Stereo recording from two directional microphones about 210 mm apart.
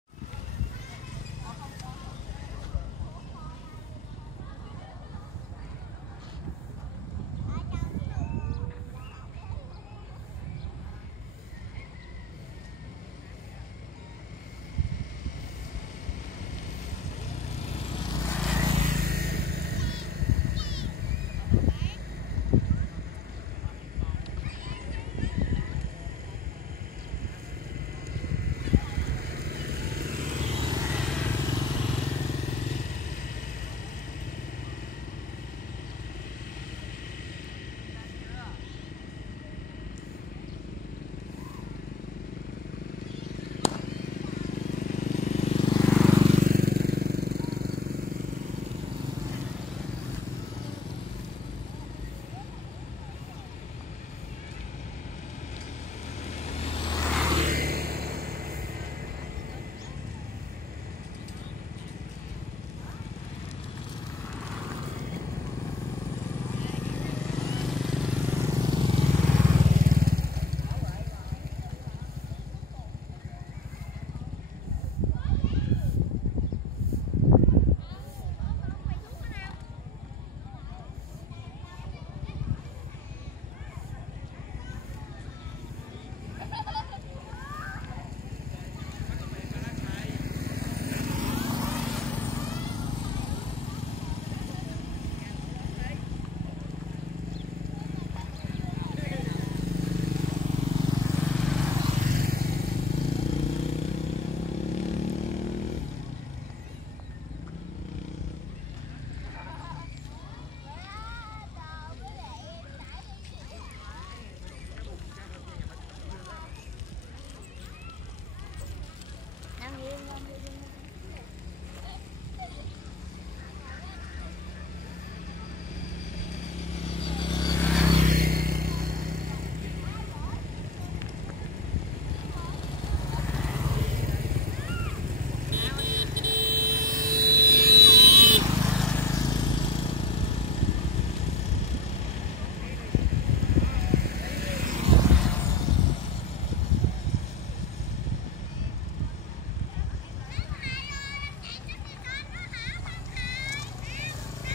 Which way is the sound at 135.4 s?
40° right (ahead or behind).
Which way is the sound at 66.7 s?
10° left (ahead or behind).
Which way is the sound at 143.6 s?
45° right (ahead or behind).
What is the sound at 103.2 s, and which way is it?
Vehicle, 30° left (ahead or behind).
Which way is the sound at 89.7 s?
50° right (ahead or behind).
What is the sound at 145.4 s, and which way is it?
Vehicle, 15° left (ahead or behind).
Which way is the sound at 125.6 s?
35° left (ahead or behind).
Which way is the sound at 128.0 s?
45° right (ahead or behind).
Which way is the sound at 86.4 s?
20° right (ahead or behind).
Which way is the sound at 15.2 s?
40° left (ahead or behind).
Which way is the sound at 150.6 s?
45° left (ahead or behind).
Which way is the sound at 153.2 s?
45° left (ahead or behind).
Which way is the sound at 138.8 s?
10° left (ahead or behind).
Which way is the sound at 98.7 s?
45° right (ahead or behind).